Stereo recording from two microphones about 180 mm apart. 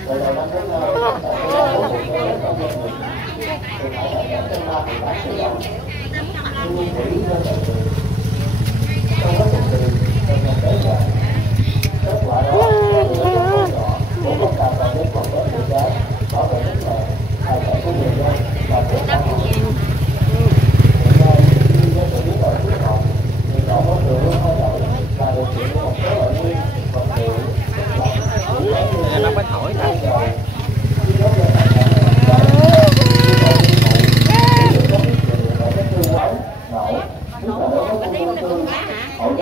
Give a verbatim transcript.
Nó mới thổi ra.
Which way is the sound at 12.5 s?
25° left (ahead or behind).